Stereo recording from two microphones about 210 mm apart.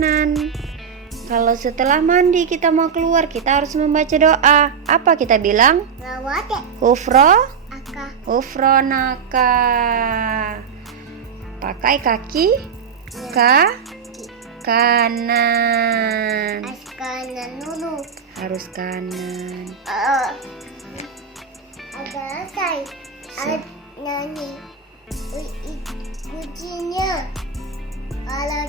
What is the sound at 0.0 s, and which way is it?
Music, 45° right (ahead or behind).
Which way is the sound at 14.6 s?
45° right (ahead or behind).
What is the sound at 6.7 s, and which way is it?
Speech, 35° right (ahead or behind).